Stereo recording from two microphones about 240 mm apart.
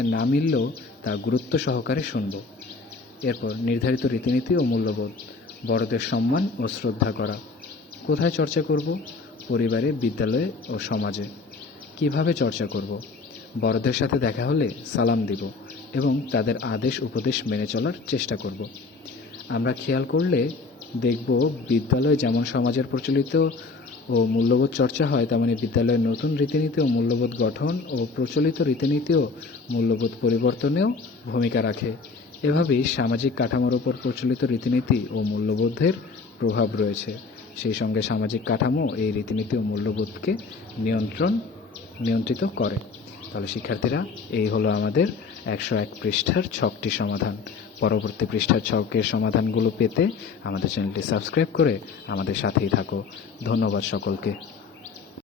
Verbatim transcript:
না মিললেও তা গুরুত্ব সহকারে শুনব। এরপর নির্ধারিত রীতিনীতি ও মূল্যবোধ, বড়দের সম্মান ও শ্রদ্ধা করা। কোথায় চর্চা করব? পরিবারে, বিদ্যালয়ে ও সমাজে। কিভাবে চর্চা করব? বড়দের সাথে দেখা হলে সালাম দিব এবং তাদের আদেশ উপদেশ মেনে চলার চেষ্টা করব। আমরা খেয়াল করলে দেখব বিদ্যালয়ে যেমন সমাজের প্রচলিত ও মূল্যবোধ চর্চা হয়, তেমনি বিদ্যালয়ের নতুন রীতিনীতি ও মূল্যবোধ গঠন ও প্রচলিত রীতিনীতি ও মূল্যবোধ পরিবর্তনেও ভূমিকা রাখে। এভাবেই সামাজিক কাঠামোর ওপর প্রচলিত রীতিনীতি ও মূল্যবোধের প্রভাব রয়েছে। সেই সঙ্গে সামাজিক কাঠামো এই রীতিনীতি ও মূল্যবোধকে নিয়ন্ত্রণ নিয়ন্ত্রিত করে। তাহলে শিক্ষার্থীরা, এই হলো আমাদের একশো এক পৃষ্ঠার ছকটি সমাধান। পরবর্তী পৃষ্ঠার ছকের সমাধানগুলো পেতে আমাদের চ্যানেলটি সাবস্ক্রাইব করে আমাদের সাথেই থাকো। ধন্যবাদ সকলকে।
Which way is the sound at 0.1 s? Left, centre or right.
Left.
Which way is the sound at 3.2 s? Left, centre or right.
Left.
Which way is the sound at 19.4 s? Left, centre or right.
Left.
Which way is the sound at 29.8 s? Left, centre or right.
Left.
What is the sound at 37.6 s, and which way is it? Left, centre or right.
Speech, left.